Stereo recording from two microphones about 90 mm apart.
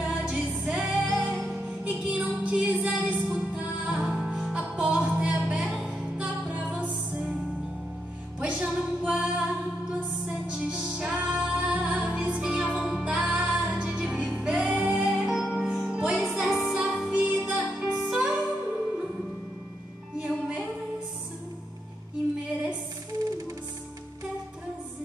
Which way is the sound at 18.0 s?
5° right (ahead or behind).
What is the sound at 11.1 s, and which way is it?
Music, 15° right (ahead or behind).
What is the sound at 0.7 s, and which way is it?
Music, 15° right (ahead or behind).